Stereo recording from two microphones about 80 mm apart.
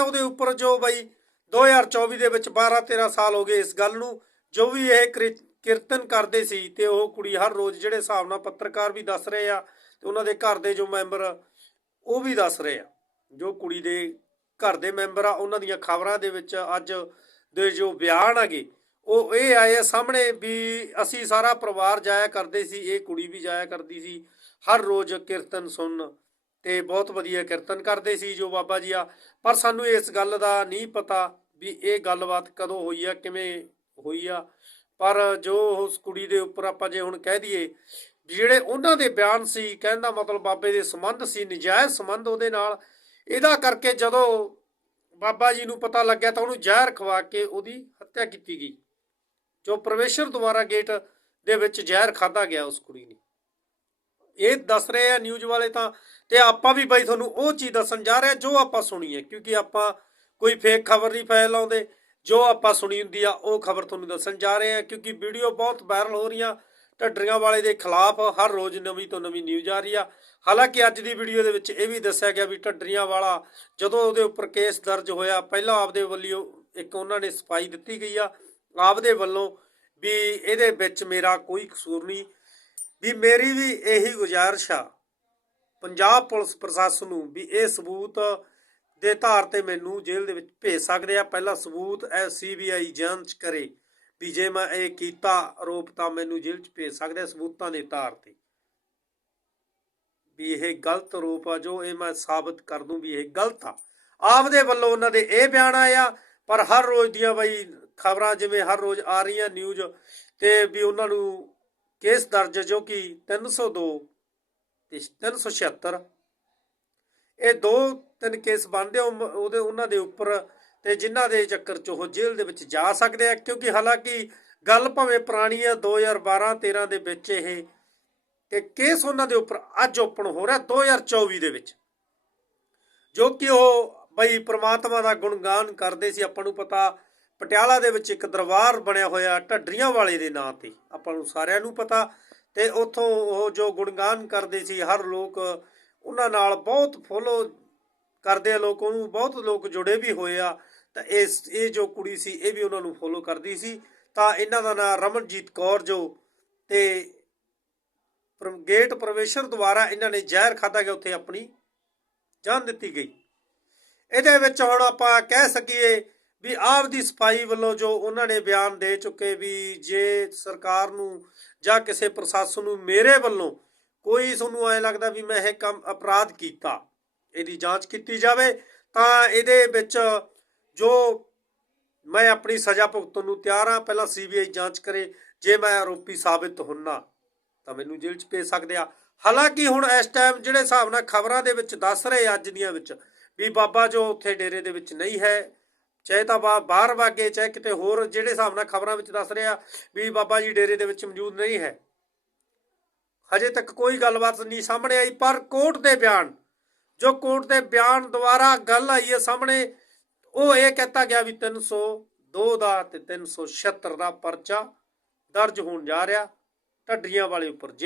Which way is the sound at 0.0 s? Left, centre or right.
Left.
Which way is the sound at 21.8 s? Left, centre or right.
Left.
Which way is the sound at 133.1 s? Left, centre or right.
Left.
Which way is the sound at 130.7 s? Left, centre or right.
Left.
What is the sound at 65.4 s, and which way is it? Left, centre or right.
A man's voice, left.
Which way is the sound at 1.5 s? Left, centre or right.
Left.